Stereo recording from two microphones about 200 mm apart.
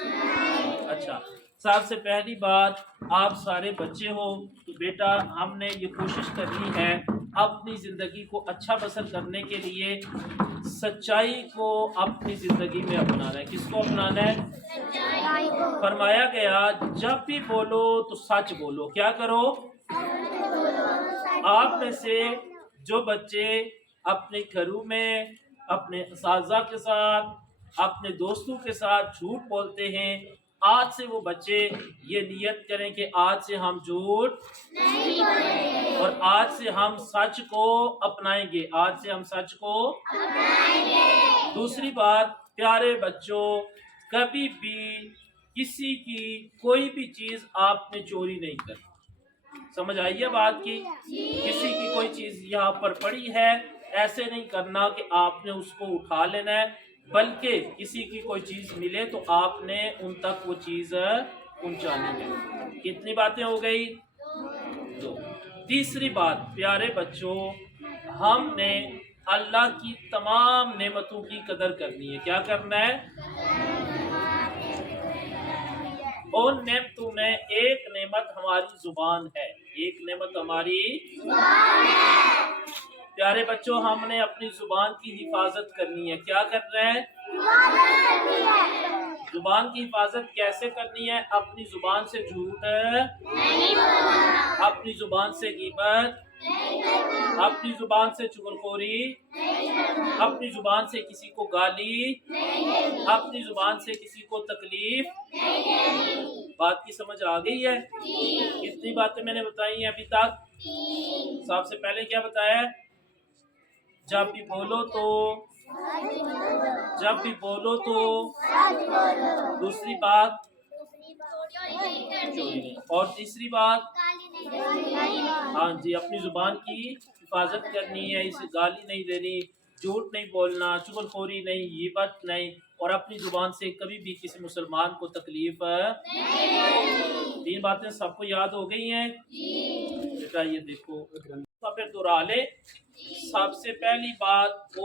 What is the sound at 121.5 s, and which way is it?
A child's voice, 55° left (ahead or behind).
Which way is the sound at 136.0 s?
55° left (ahead or behind).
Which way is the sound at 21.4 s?
5° right (ahead or behind).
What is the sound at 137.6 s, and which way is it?
A man's voice, 5° right (ahead or behind).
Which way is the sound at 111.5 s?
Centre (ahead or behind).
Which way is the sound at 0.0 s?
55° left (ahead or behind).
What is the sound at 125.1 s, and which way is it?
A child's voice, centre (ahead or behind).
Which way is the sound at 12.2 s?
40° right (ahead or behind).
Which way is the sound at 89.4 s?
Centre (ahead or behind).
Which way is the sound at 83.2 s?
Centre (ahead or behind).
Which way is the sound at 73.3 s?
50° left (ahead or behind).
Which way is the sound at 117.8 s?
30° right (ahead or behind).